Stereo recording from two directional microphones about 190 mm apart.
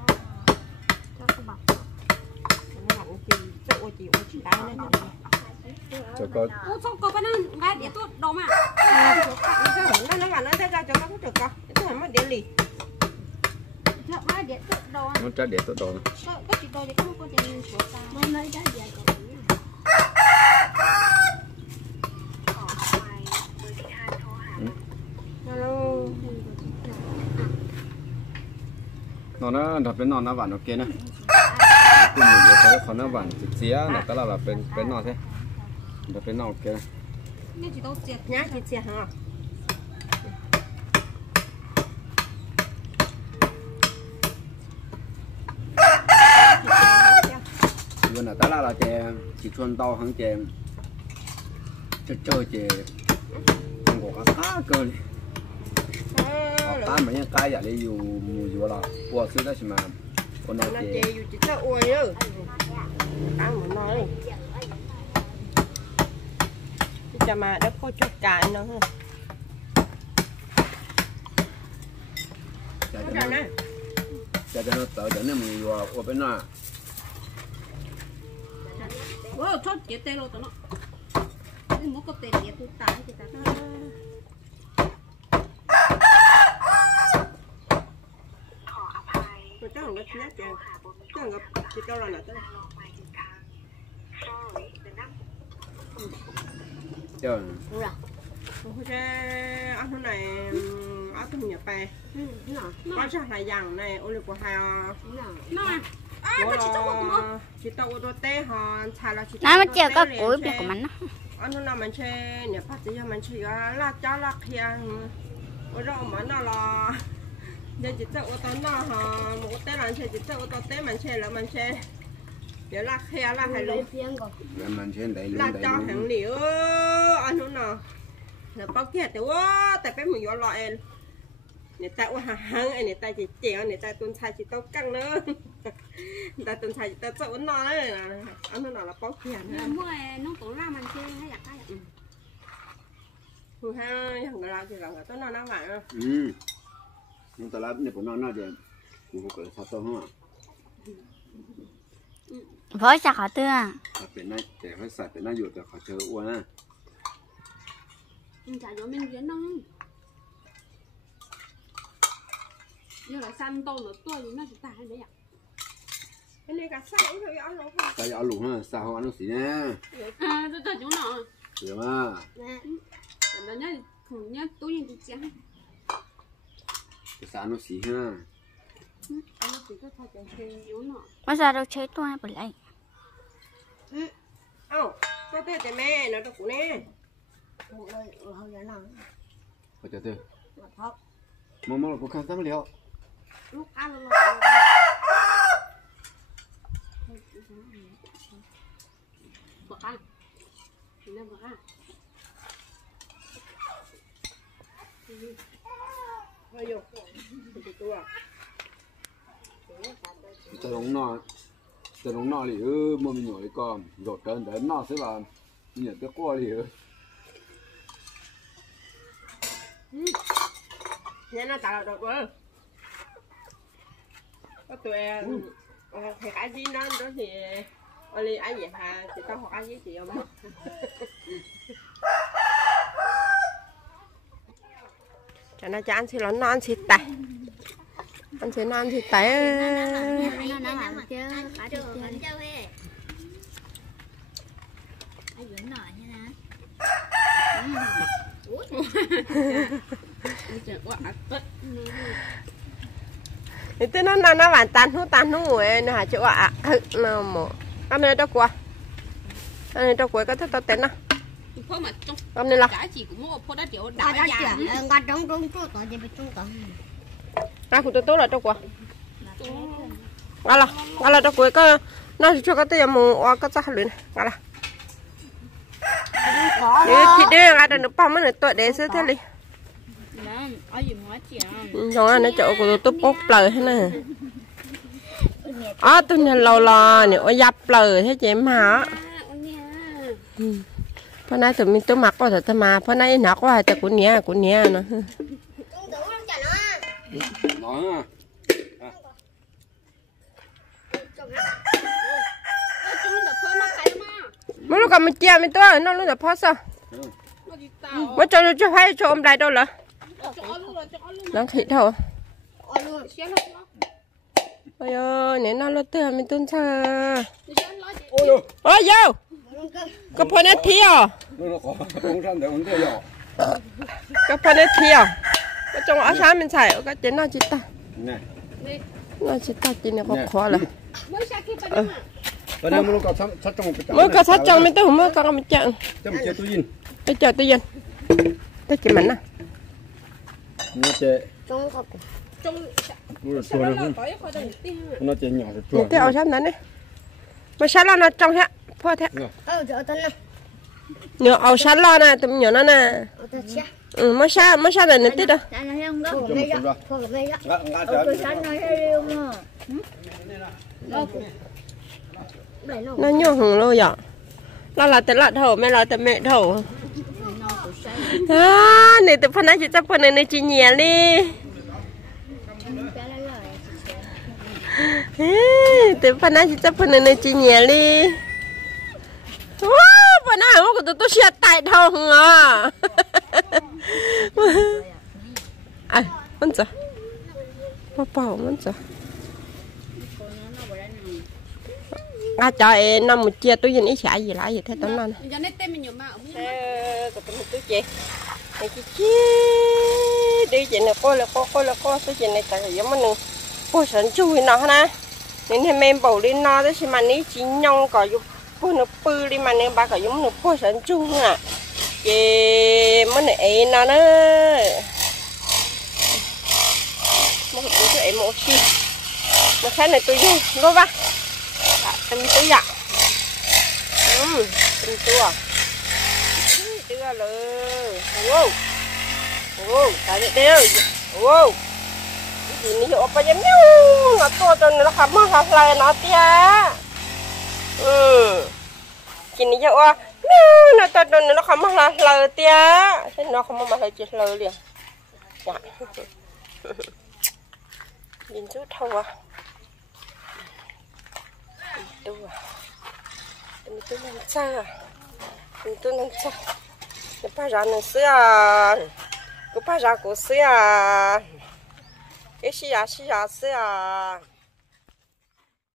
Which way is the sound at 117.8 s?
65° left (ahead or behind).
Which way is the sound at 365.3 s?
25° left (ahead or behind).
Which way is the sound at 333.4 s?
30° left (ahead or behind).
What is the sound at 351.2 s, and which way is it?
Speech, 30° left (ahead or behind).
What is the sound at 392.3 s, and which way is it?
Speech, 20° left (ahead or behind).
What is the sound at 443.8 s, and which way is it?
A woman's voice, 5° right (ahead or behind).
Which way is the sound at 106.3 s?
65° left (ahead or behind).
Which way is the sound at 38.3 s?
60° left (ahead or behind).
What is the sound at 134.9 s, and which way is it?
A woman's voice, 65° left (ahead or behind).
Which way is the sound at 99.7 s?
65° left (ahead or behind).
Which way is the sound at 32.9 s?
Centre (ahead or behind).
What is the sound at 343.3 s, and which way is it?
Speech, 20° left (ahead or behind).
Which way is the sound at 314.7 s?
25° left (ahead or behind).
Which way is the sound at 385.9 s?
25° left (ahead or behind).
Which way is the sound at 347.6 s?
5° left (ahead or behind).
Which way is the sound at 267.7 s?
40° left (ahead or behind).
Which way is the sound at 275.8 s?
65° left (ahead or behind).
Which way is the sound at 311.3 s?
20° left (ahead or behind).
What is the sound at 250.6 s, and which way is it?
Speech, 60° left (ahead or behind).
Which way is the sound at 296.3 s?
70° left (ahead or behind).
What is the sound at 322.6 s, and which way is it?
Speech, 25° left (ahead or behind).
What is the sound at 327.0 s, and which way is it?
Speech, 15° left (ahead or behind).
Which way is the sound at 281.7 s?
25° left (ahead or behind).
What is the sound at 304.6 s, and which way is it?
Speech, 15° left (ahead or behind).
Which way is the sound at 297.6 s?
40° left (ahead or behind).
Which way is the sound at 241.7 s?
65° left (ahead or behind).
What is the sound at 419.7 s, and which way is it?
Speech, centre (ahead or behind).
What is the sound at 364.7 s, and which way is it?
Speech, 45° left (ahead or behind).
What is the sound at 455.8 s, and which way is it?
A woman's voice, 5° right (ahead or behind).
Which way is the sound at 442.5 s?
10° right (ahead or behind).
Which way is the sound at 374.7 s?
20° left (ahead or behind).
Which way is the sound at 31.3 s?
55° left (ahead or behind).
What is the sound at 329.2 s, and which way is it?
Speech, 20° left (ahead or behind).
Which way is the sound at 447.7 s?
20° left (ahead or behind).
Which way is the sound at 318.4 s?
35° left (ahead or behind).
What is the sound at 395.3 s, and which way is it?
A woman's voice, 70° left (ahead or behind).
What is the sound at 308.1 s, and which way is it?
Speech, 10° left (ahead or behind).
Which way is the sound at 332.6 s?
20° left (ahead or behind).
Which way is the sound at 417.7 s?
40° left (ahead or behind).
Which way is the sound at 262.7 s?
65° left (ahead or behind).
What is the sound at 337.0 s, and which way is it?
Speech, 30° left (ahead or behind).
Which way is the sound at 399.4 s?
Centre (ahead or behind).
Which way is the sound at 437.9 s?
5° left (ahead or behind).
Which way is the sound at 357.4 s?
45° left (ahead or behind).